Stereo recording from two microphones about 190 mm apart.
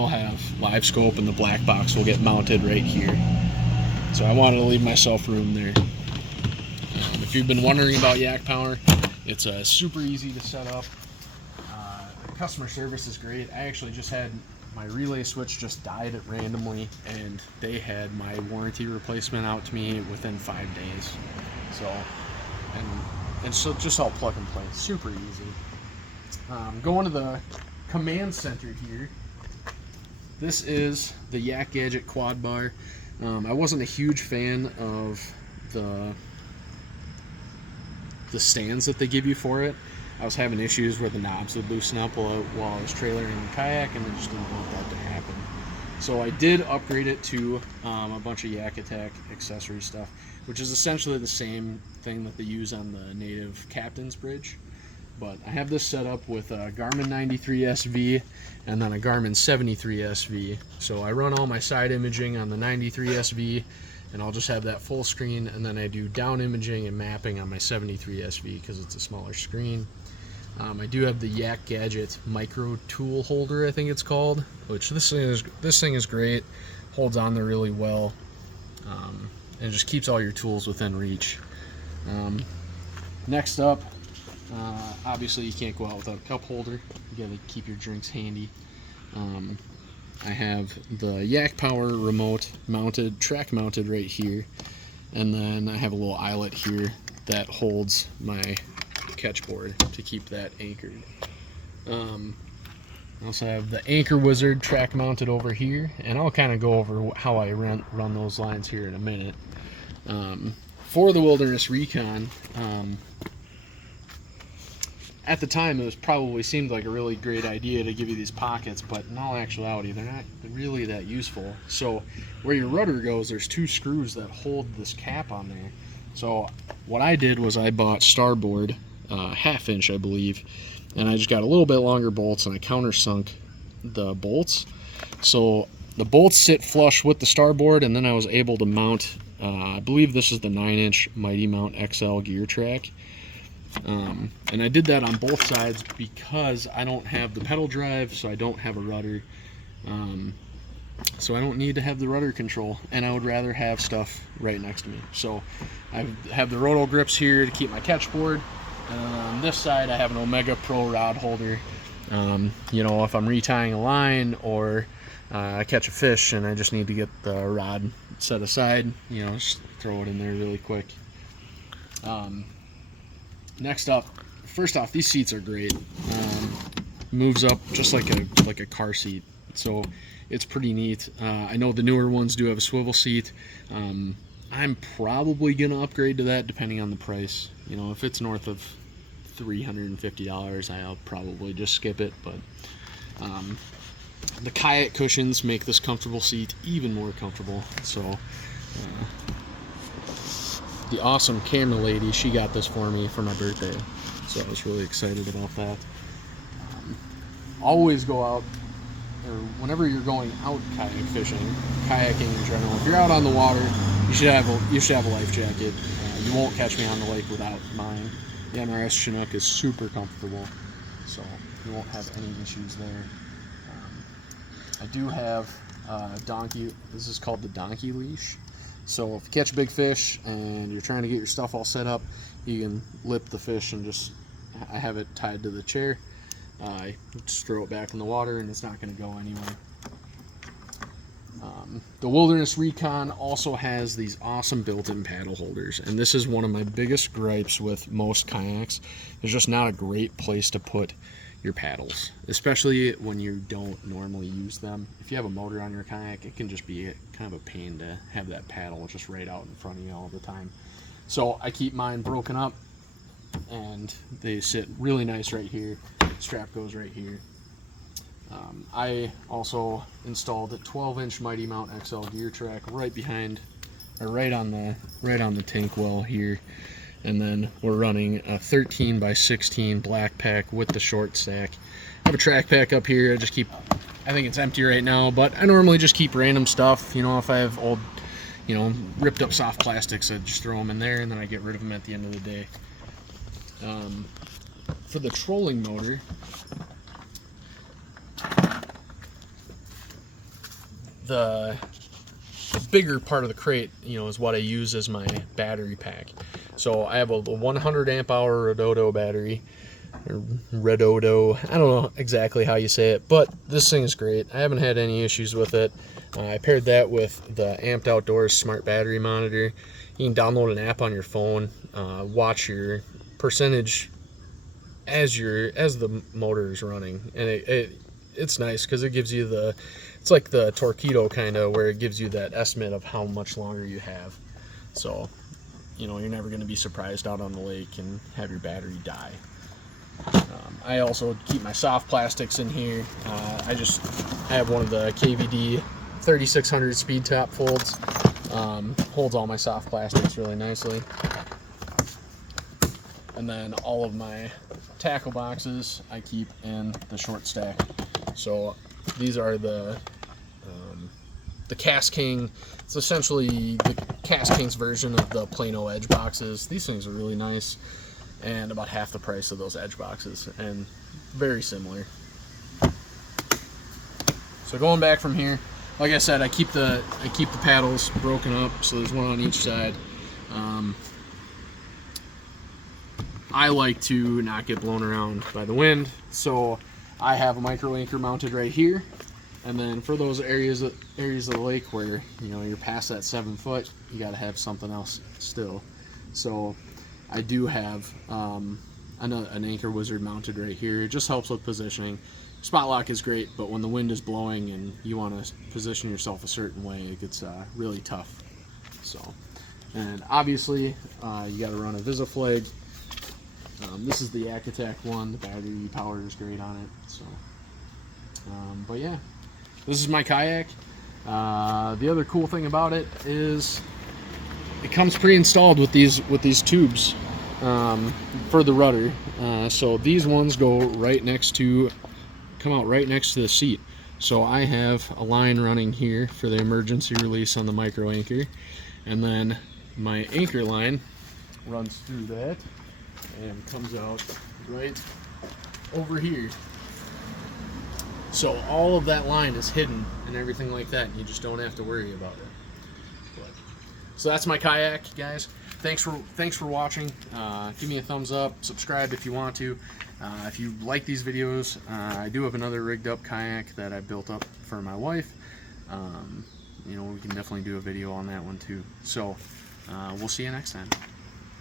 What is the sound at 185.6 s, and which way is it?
Speech, 60° right (ahead or behind).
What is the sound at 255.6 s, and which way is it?
Speech, 30° right (ahead or behind).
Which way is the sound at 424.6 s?
60° right (ahead or behind).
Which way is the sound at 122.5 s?
50° right (ahead or behind).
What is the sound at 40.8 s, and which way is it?
Speech, 50° right (ahead or behind).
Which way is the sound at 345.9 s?
45° right (ahead or behind).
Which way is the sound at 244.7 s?
75° right (ahead or behind).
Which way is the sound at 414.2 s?
25° right (ahead or behind).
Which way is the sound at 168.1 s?
40° right (ahead or behind).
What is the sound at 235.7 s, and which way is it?
Speech, 20° right (ahead or behind).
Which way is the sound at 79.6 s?
60° right (ahead or behind).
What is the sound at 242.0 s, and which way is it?
Speech, 25° right (ahead or behind).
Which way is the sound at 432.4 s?
90° right.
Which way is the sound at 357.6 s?
5° right (ahead or behind).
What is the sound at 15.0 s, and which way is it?
Speech, 30° right (ahead or behind).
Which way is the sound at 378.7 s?
55° right (ahead or behind).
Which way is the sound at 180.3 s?
80° right.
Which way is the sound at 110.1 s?
45° right (ahead or behind).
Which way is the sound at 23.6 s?
30° right (ahead or behind).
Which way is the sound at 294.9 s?
40° right (ahead or behind).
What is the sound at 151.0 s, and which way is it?
Speech, 90° right.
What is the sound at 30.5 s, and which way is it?
Speech, 45° right (ahead or behind).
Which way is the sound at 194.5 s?
35° right (ahead or behind).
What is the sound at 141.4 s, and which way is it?
Speech, 50° right (ahead or behind).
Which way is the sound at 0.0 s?
70° right (ahead or behind).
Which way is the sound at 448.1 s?
50° left (ahead or behind).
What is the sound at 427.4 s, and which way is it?
Speech, 20° right (ahead or behind).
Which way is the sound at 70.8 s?
55° right (ahead or behind).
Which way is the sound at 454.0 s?
20° left (ahead or behind).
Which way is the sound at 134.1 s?
40° right (ahead or behind).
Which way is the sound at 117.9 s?
35° right (ahead or behind).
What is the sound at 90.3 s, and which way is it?
Speech, 60° right (ahead or behind).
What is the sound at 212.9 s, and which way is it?
Speech, 30° right (ahead or behind).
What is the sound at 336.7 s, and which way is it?
Speech, 5° right (ahead or behind).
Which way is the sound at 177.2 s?
85° right.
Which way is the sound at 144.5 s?
80° right.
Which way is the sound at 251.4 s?
75° right (ahead or behind).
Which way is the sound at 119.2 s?
40° right (ahead or behind).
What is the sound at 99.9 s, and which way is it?
Speech, 80° right.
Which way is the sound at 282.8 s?
90° right.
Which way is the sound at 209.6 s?
20° right (ahead or behind).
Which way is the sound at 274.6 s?
80° right.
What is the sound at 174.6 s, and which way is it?
Speech, 75° right (ahead or behind).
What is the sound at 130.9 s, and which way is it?
Speech, 40° right (ahead or behind).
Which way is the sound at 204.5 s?
75° right (ahead or behind).